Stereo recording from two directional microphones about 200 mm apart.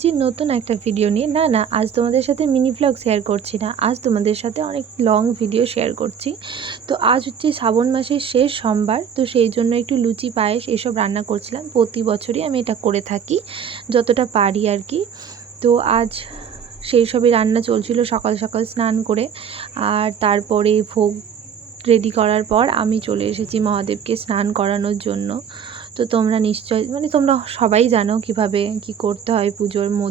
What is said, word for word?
নতুন একটা ভিডিও নিয়ে না না আজ তোমাদের সাথে মিনি ব্লগ শেয়ার করছি না, আজ তোমাদের সাথে অনেক লং ভিডিও শেয়ার করছি। তো আজ হচ্ছে শ্রাবণ মাসের শেষ সোমবার, তো সেই জন্য একটু লুচি পায়েস এসব রান্না করছিলাম। প্রতি বছরই আমি এটা করে থাকি যতটা পারি আর কি। তো আজ সেই সবই রান্না চলছিল, সকাল সকাল স্নান করে আর তারপরে ভোগ রেডি করার পর আমি চলে এসেছি মহাদেবকে স্নান করানোর জন্য। তো তোমরা নিশ্চয় মানে তোমরা সবাই জানো কিভাবে কি করতে হয় পুজোর মধ্যে।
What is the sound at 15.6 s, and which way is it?
Speech, 30° right (ahead or behind).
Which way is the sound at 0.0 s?
30° right (ahead or behind).